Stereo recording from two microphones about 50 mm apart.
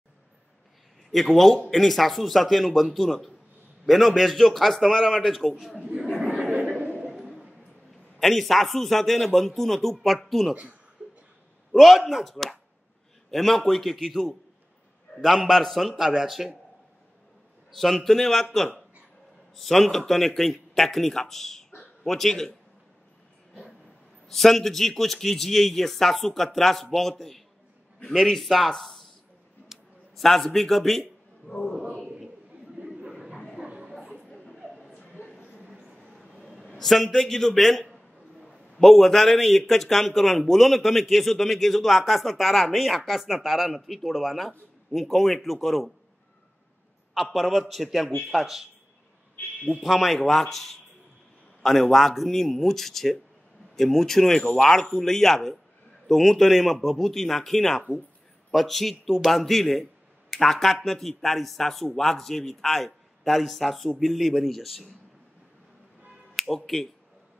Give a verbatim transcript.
એક વહુ એની સાસુ સાથે એનું બનતું નતું. બેનો બેસજો, ખાસ તમારા માટે જ કહું છું. એની સાસુ સાથે એને બનતું નતું, પટતું નતું, રોજના ઝઘડા. એમાં કોઈકે કીધું ગામ બાર સંત આવ્યા છે, સંતને વાત કર, સંત તને કઈ ટેકનિક આપશે. પહોંચી ગઈ. संत जी कुछ कीजिए, ये सासू का त्रास बहुत है. मेरी सास सास भी कभी संते कीधुं बेन बहु वधारे नहीं, एक ज काम करवानुं. बोलो ने तमे कहेशो तमे कहेशो तो आकाशना तारा नहीं, आकाशना तारा नहीं तोड़वाना. हूँ कहूं एटलुं करो. आ पर्वत छे त्यां गुफा छे, गुफामां एक वाघ छे अने वाघनी मूछ छे. એ મૂછનો એક વાળ તું લઈ આવે તો હું તને એમાં ભભૂતિ નાખીને આપું, પછી તું બાંધી લે. તાકાત નથી, તારી સાસુ વાઘ જેવી થાય, તારી સાસુ બિલ્લી બની જશે. ઓકે,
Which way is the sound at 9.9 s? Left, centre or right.
Centre.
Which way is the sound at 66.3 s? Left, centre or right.
Centre.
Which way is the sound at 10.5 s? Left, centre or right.
Right.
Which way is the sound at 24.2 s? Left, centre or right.
Centre.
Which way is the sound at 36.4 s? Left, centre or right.
Centre.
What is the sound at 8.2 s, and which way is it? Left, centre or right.
A man's voice, centre.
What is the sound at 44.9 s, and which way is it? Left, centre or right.
Speech, centre.